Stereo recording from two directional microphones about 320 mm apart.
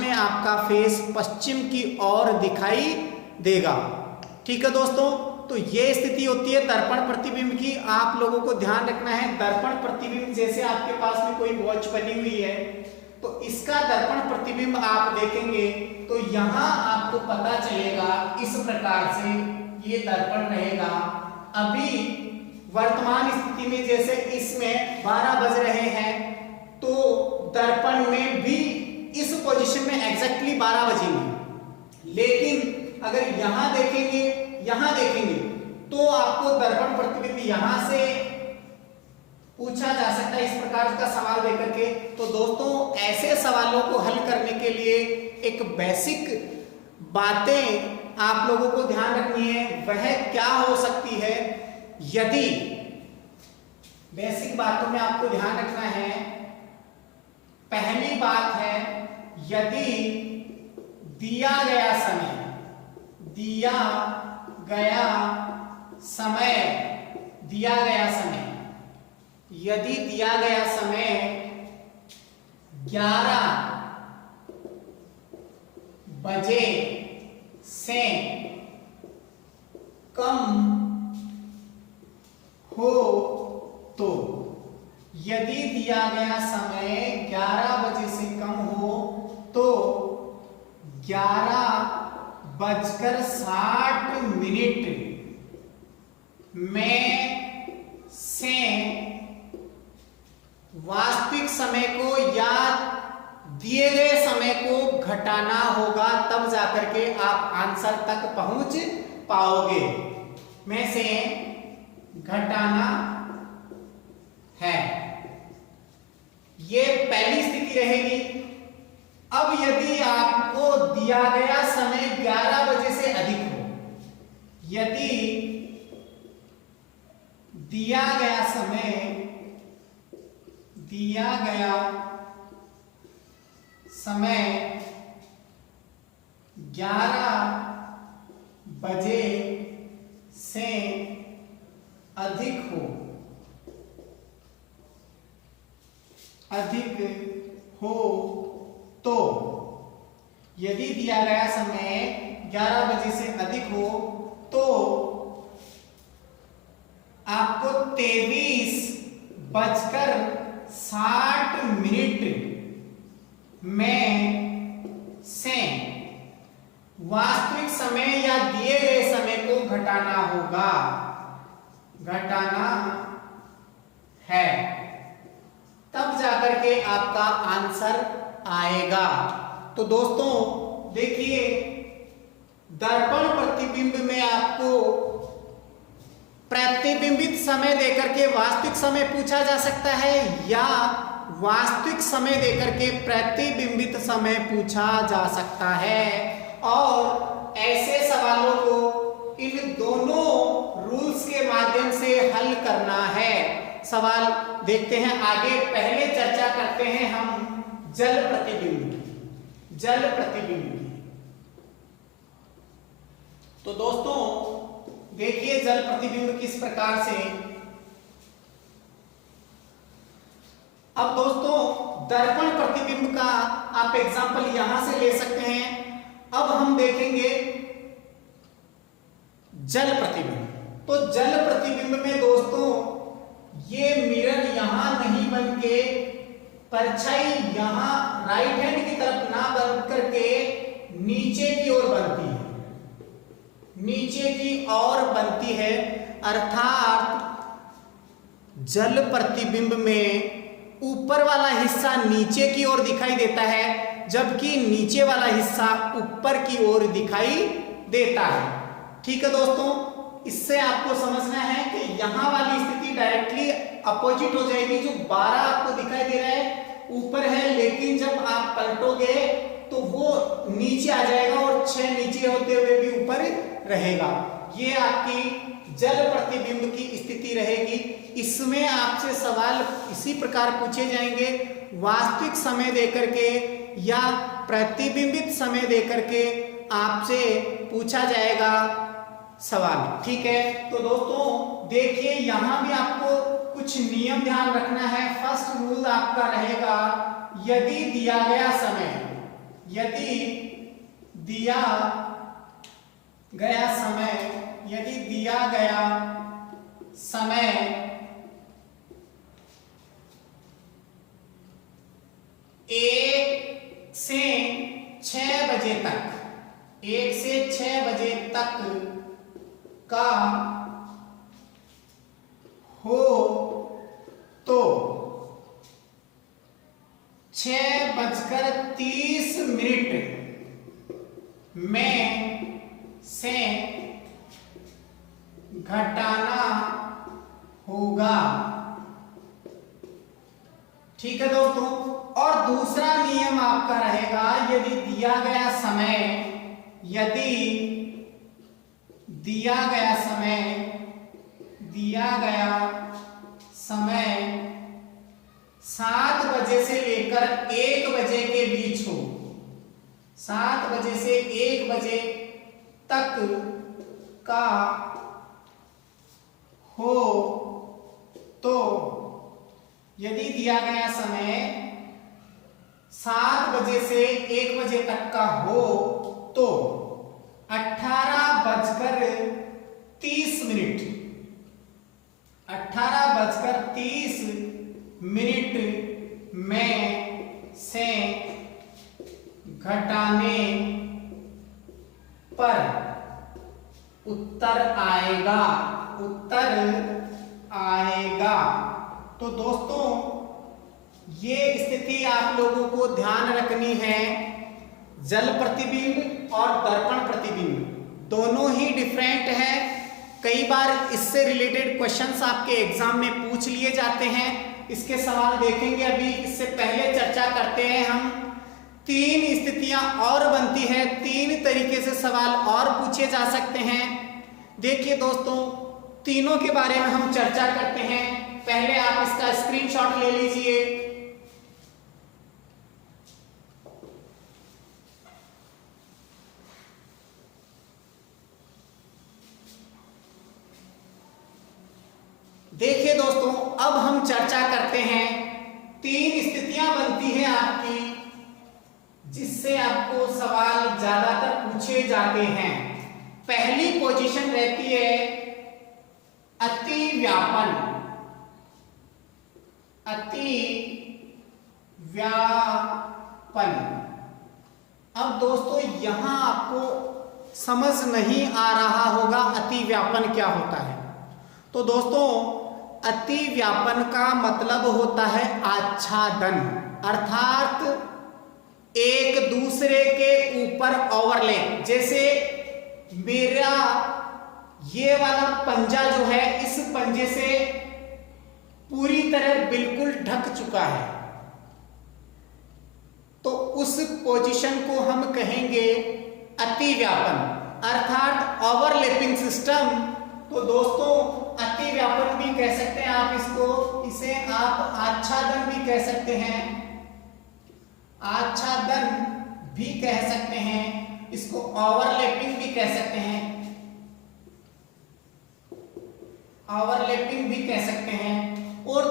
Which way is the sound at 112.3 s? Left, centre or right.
Centre.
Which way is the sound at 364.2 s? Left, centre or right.
Centre.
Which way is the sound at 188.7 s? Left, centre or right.
Centre.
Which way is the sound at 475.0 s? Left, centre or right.
Centre.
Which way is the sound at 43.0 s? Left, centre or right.
Centre.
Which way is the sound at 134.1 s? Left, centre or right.
Centre.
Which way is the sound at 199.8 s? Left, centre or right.
Centre.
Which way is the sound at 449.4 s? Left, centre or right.
Centre.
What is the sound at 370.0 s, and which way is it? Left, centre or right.
A woman's voice, centre.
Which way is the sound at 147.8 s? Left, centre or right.
Left.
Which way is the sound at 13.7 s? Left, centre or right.
Centre.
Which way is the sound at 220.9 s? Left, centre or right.
Centre.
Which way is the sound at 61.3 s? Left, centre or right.
Centre.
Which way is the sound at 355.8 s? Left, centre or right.
Centre.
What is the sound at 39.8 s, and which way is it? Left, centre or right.
A woman's voice, centre.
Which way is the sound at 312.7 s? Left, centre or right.
Centre.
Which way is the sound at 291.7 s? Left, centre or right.
Centre.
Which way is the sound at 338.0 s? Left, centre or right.
Centre.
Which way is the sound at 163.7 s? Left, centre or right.
Centre.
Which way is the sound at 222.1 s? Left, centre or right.
Centre.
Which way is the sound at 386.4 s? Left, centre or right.
Centre.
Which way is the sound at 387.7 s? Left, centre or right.
Centre.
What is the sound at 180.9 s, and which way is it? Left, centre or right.
A man's voice, centre.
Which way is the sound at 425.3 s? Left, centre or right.
Centre.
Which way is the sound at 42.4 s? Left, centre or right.
Centre.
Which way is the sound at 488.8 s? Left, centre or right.
Centre.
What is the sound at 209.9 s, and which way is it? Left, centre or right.
A woman's voice, centre.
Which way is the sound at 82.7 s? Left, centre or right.
Centre.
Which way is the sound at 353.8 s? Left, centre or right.
Centre.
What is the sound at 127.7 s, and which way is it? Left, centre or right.
A woman's voice, centre.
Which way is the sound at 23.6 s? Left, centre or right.
Centre.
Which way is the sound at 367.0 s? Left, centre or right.
Centre.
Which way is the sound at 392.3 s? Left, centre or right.
Centre.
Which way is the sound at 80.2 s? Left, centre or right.
Centre.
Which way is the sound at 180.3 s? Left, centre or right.
Centre.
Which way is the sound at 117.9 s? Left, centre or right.
Centre.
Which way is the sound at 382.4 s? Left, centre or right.
Centre.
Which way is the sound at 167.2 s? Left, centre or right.
Centre.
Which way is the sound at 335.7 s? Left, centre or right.
Centre.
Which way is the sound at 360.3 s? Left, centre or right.
Centre.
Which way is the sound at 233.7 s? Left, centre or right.
Centre.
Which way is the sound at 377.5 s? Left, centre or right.
Centre.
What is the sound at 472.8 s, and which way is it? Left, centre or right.
A man's voice, centre.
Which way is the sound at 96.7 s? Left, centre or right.
Centre.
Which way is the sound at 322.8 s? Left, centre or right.
Centre.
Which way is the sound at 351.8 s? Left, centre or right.
Centre.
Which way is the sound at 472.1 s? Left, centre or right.
Left.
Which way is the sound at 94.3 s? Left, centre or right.
Centre.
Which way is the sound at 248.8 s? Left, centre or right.
Centre.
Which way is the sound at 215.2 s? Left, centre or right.
Centre.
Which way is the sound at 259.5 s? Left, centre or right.
Centre.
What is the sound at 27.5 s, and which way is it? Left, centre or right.
A woman's voice, centre.